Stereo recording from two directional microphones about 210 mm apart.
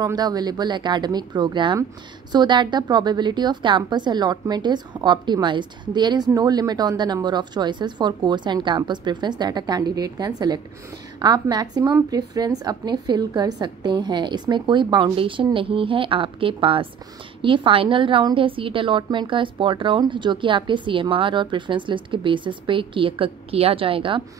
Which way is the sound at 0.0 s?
20° right (ahead or behind).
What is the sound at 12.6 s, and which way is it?
A woman's voice, 20° right (ahead or behind).